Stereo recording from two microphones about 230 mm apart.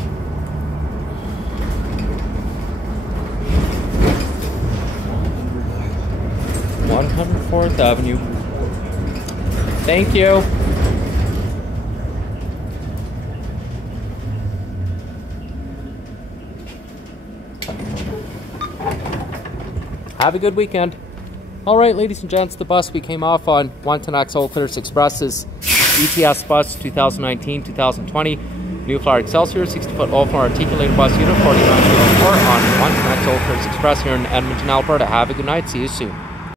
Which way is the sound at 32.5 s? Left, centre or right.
Centre.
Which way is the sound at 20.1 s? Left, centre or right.
Left.